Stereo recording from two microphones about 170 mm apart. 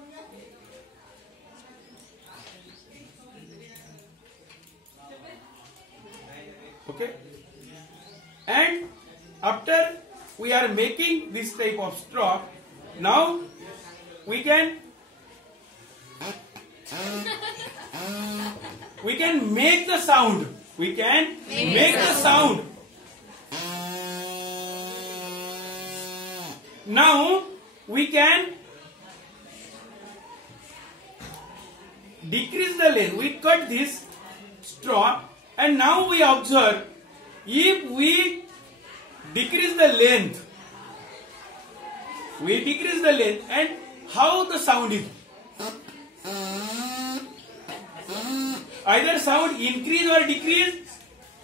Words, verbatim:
Okay, and after we are making this type of straw, now we can we can make the sound. We can make, make the sound. Now we can decrease the length. We cut this straw, and now we observe, if we decrease the length, we decrease the length, and how the sound is. Either sound increase or decrease,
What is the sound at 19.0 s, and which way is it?
Speech, 25° right (ahead or behind).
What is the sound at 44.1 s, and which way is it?
A man's voice, 30° right (ahead or behind).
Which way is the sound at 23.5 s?
25° right (ahead or behind).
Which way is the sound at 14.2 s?
20° right (ahead or behind).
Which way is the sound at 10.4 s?
25° right (ahead or behind).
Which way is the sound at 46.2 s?
30° right (ahead or behind).